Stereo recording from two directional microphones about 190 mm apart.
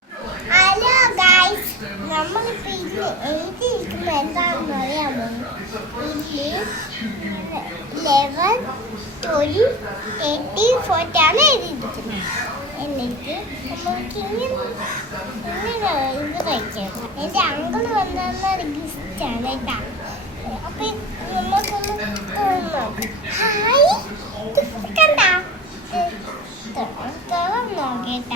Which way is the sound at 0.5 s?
15° right (ahead or behind).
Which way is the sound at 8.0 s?
20° right (ahead or behind).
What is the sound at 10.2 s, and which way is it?
A child's voice, 10° right (ahead or behind).